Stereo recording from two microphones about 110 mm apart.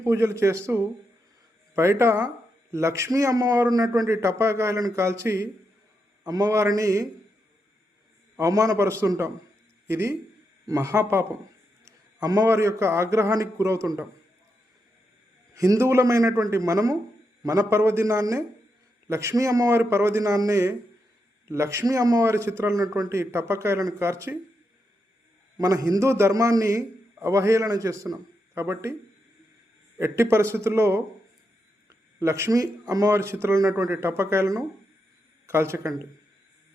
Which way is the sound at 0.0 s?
25° right (ahead or behind).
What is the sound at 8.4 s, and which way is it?
A man's voice, 30° right (ahead or behind).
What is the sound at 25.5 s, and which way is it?
A man's voice, 30° right (ahead or behind).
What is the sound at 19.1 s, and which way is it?
A man's voice, 25° right (ahead or behind).